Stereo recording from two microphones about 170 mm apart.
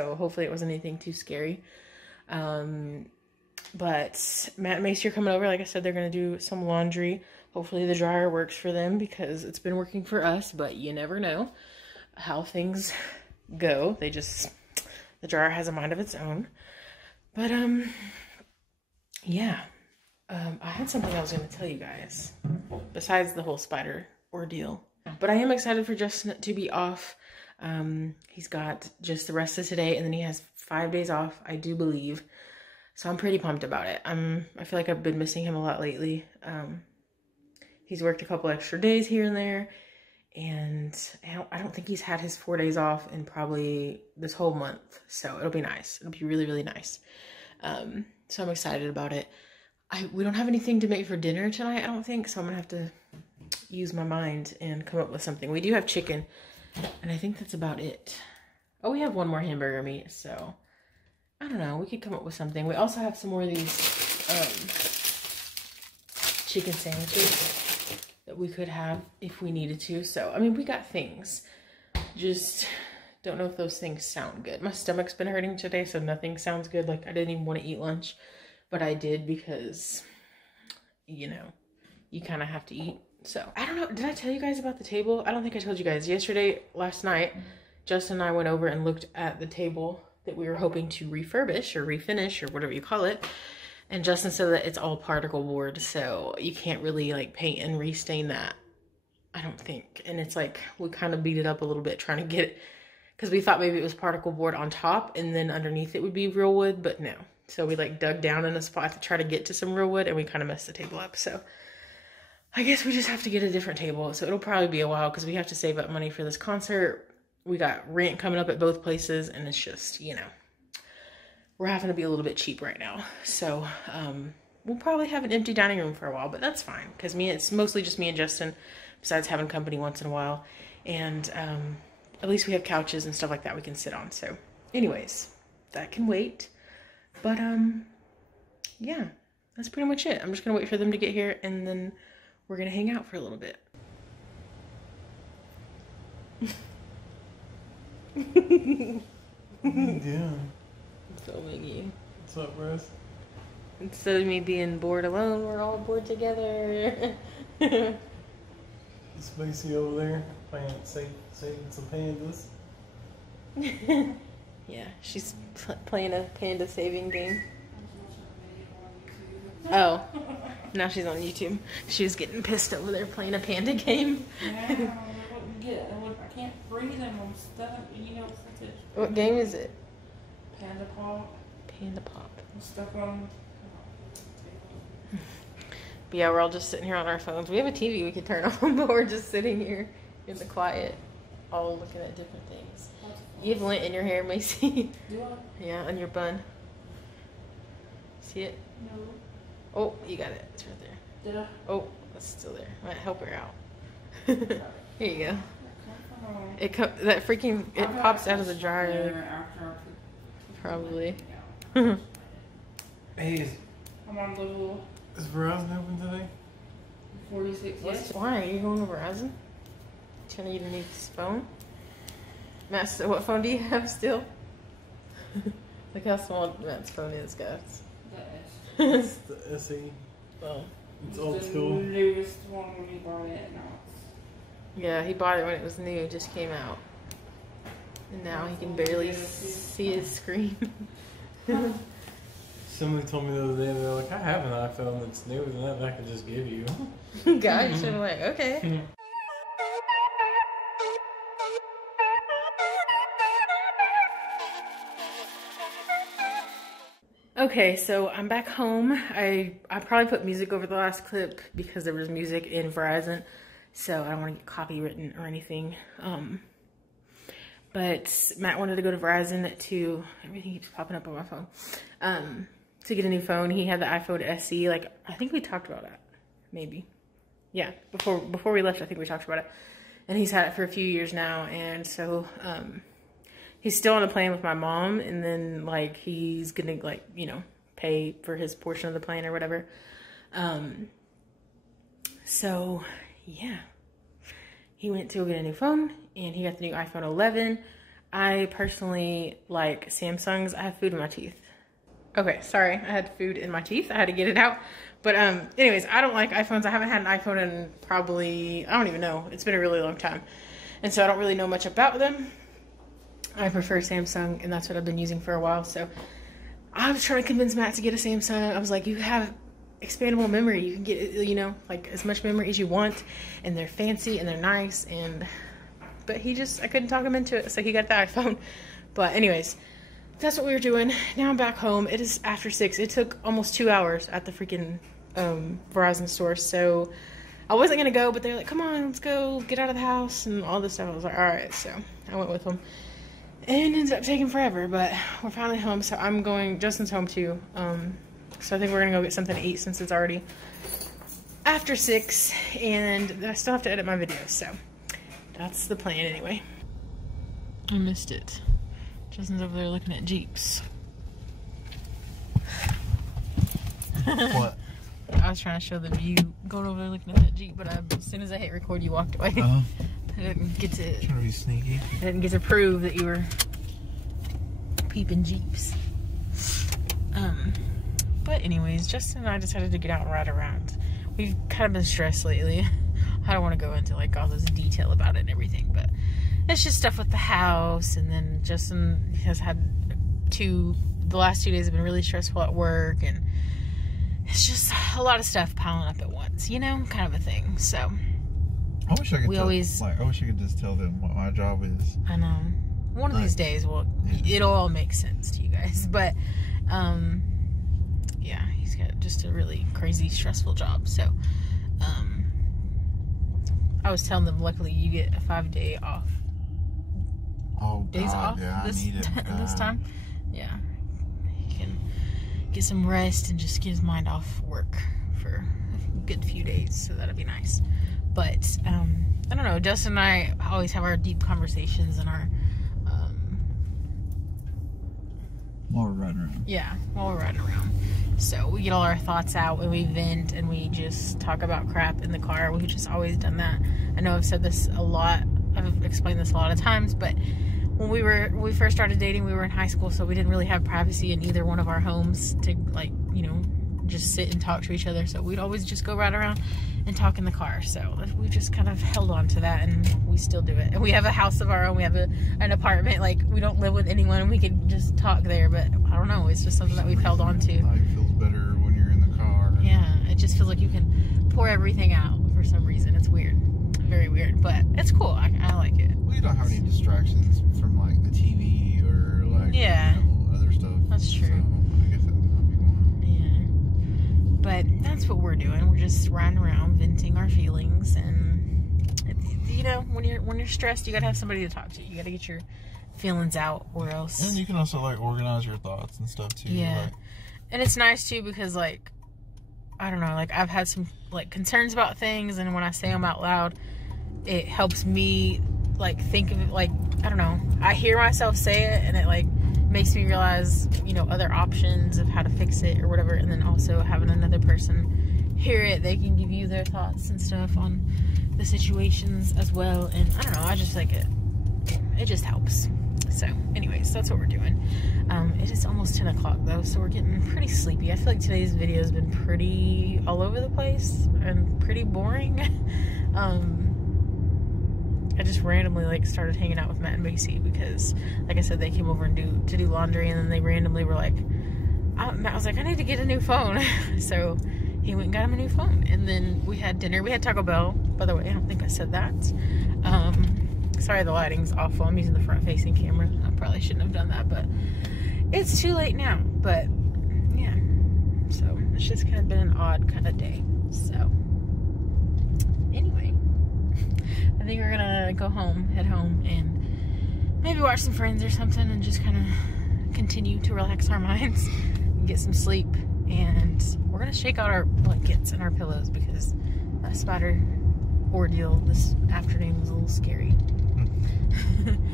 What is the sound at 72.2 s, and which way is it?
Speech, 10° right (ahead or behind).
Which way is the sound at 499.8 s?
10° right (ahead or behind).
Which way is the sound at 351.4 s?
20° right (ahead or behind).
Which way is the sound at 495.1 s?
50° right (ahead or behind).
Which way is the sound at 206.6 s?
5° right (ahead or behind).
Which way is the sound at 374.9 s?
10° right (ahead or behind).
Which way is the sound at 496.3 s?
10° right (ahead or behind).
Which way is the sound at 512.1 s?
10° right (ahead or behind).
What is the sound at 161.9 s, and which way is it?
A woman's voice, 20° left (ahead or behind).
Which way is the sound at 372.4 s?
5° left (ahead or behind).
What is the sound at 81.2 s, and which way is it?
Speech, centre (ahead or behind).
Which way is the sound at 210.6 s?
5° right (ahead or behind).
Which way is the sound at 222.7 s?
10° right (ahead or behind).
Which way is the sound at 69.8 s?
10° right (ahead or behind).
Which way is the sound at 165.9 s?
15° right (ahead or behind).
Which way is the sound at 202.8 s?
5° right (ahead or behind).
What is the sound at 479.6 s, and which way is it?
Speech, centre (ahead or behind).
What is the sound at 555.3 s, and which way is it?
Speech, 15° right (ahead or behind).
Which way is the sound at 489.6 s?
15° right (ahead or behind).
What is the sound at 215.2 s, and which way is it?
A woman's voice, 25° right (ahead or behind).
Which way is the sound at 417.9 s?
5° left (ahead or behind).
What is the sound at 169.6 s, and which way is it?
A woman's voice, 10° right (ahead or behind).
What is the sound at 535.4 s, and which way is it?
Speech, 10° right (ahead or behind).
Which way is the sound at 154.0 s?
5° right (ahead or behind).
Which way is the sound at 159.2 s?
20° right (ahead or behind).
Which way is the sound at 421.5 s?
Centre (ahead or behind).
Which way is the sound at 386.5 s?
5° right (ahead or behind).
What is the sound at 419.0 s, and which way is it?
Speech, 15° left (ahead or behind).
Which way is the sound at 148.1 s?
30° left (ahead or behind).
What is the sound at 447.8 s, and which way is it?
Speech, 10° right (ahead or behind).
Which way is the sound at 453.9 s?
10° right (ahead or behind).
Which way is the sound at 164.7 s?
5° left (ahead or behind).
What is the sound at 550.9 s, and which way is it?
Speech, 10° right (ahead or behind).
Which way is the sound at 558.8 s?
15° right (ahead or behind).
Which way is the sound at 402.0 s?
10° right (ahead or behind).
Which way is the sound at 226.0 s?
30° left (ahead or behind).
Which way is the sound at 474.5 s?
5° right (ahead or behind).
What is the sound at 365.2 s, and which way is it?
Speech, 10° left (ahead or behind).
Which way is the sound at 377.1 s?
5° left (ahead or behind).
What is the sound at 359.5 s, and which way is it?
Speech, 30° right (ahead or behind).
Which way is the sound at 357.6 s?
30° right (ahead or behind).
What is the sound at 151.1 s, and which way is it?
Speech, 25° left (ahead or behind).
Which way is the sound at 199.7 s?
5° right (ahead or behind).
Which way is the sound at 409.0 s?
10° right (ahead or behind).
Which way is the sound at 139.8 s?
5° right (ahead or behind).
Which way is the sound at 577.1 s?
15° right (ahead or behind).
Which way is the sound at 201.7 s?
5° right (ahead or behind).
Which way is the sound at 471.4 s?
10° right (ahead or behind).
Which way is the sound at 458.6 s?
10° right (ahead or behind).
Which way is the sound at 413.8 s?
20° right (ahead or behind).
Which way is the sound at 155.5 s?
25° left (ahead or behind).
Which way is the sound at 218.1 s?
15° right (ahead or behind).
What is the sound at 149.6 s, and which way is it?
Speech, 20° left (ahead or behind).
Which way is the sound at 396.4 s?
Centre (ahead or behind).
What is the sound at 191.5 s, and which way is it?
Speech, 10° left (ahead or behind).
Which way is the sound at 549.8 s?
10° right (ahead or behind).